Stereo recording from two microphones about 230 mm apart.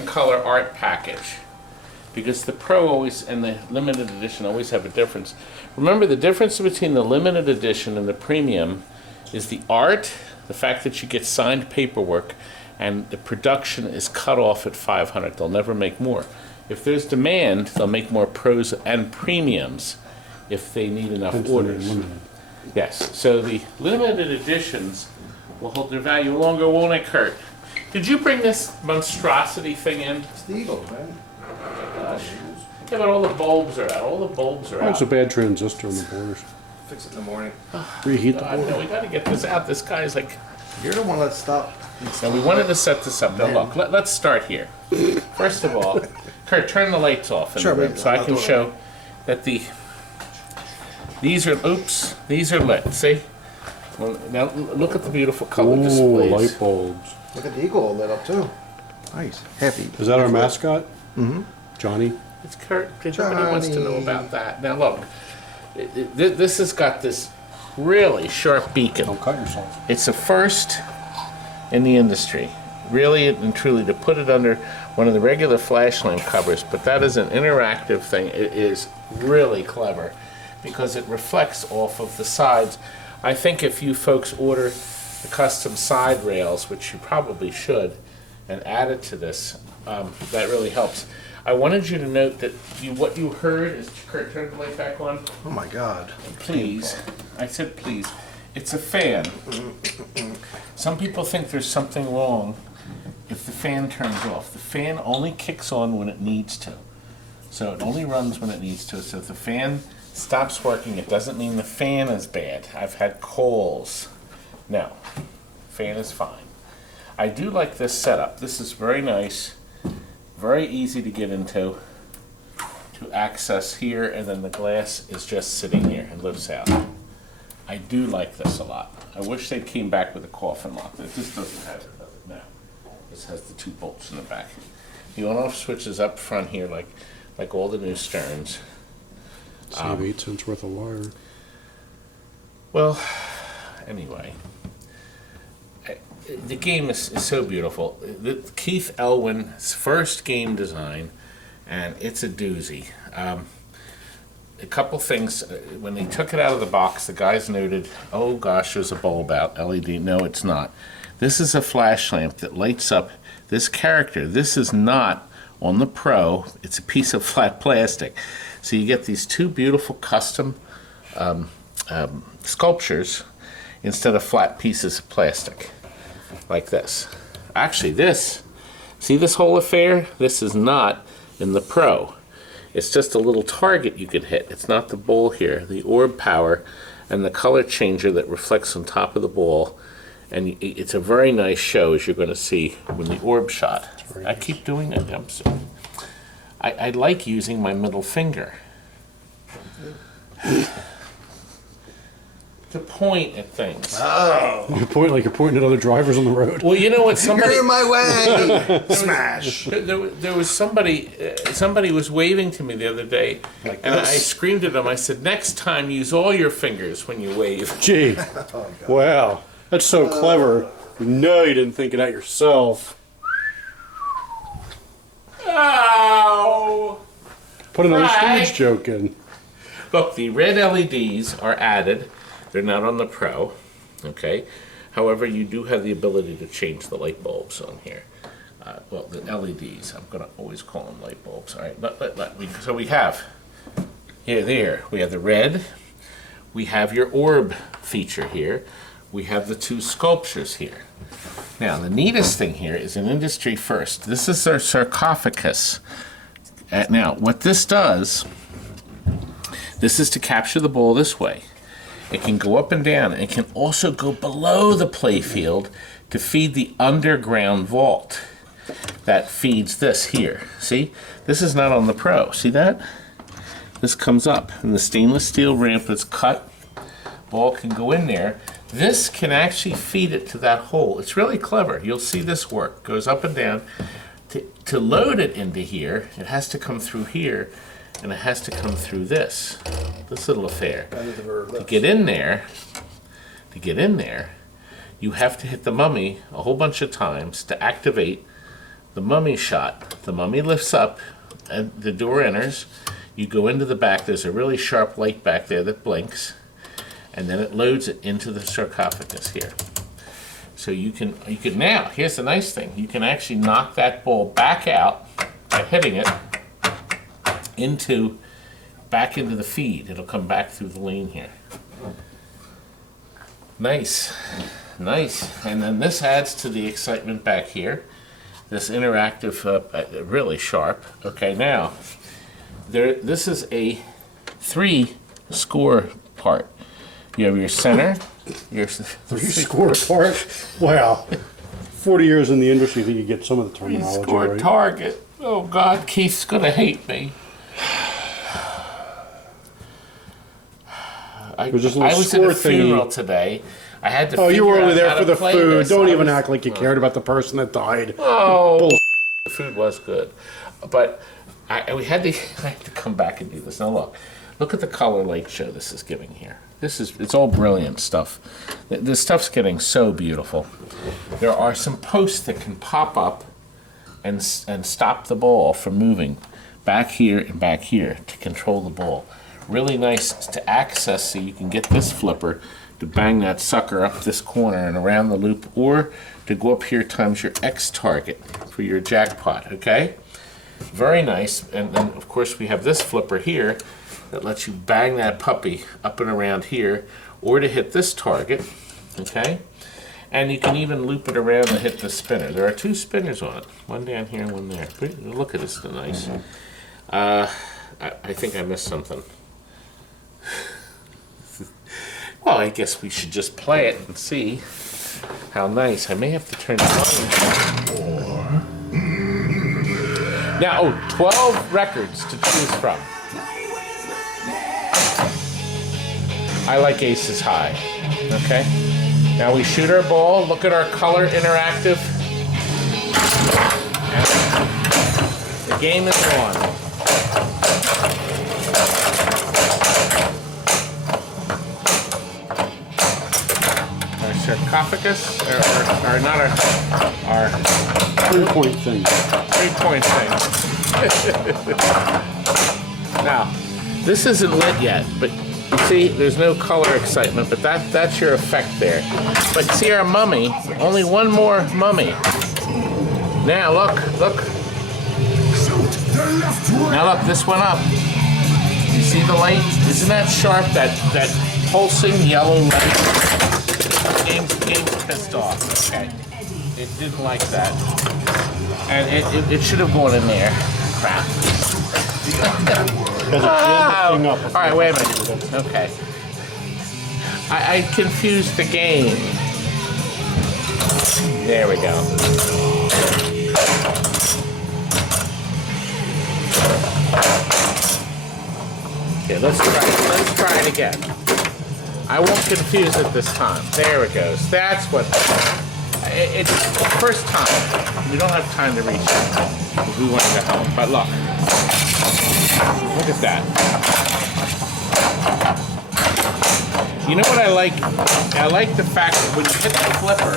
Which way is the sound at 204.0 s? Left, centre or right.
Centre.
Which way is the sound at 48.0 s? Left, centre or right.
Centre.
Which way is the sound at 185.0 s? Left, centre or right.
Right.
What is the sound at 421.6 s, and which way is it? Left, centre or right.
Speech, centre.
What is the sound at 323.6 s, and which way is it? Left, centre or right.
Speech, centre.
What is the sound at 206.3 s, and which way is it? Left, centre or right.
A man's voice, centre.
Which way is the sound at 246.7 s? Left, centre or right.
Centre.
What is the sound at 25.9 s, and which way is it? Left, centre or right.
Speech, centre.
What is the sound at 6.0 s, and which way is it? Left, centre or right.
Speech, centre.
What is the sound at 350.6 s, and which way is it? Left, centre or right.
Speech, centre.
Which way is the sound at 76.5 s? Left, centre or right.
Right.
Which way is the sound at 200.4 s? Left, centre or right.
Centre.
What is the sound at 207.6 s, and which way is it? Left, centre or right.
A man's voice, centre.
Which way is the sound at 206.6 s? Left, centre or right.
Centre.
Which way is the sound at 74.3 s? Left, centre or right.
Centre.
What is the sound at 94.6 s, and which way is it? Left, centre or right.
Speech, centre.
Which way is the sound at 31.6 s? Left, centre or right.
Centre.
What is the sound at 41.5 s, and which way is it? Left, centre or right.
Speech, centre.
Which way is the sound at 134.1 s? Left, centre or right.
Centre.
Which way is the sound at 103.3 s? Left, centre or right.
Centre.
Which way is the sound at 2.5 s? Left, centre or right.
Centre.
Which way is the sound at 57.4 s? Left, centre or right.
Centre.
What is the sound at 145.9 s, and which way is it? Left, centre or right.
Speech, centre.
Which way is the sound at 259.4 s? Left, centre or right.
Centre.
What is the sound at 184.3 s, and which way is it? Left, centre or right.
Speech, centre.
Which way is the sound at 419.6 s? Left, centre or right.
Centre.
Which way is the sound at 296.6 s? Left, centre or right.
Centre.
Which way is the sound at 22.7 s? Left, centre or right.
Centre.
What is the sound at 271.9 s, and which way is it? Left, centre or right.
Speech, centre.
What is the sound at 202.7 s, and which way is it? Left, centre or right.
Speech, centre.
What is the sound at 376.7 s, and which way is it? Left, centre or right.
Speech, centre.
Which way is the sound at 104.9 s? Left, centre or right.
Right.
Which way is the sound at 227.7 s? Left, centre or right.
Centre.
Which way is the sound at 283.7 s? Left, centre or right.
Centre.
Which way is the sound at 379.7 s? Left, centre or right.
Centre.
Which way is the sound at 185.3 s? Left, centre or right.
Centre.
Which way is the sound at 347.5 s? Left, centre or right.
Centre.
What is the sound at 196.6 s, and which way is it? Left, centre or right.
Speech, centre.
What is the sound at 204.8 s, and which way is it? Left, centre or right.
Speech, centre.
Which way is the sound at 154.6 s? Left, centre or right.
Centre.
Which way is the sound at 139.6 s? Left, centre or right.
Centre.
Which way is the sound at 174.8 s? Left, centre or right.
Centre.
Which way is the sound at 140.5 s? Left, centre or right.
Centre.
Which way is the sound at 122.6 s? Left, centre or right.
Centre.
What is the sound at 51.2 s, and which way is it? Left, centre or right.
Speech, centre.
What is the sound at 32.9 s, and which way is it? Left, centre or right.
Speech, centre.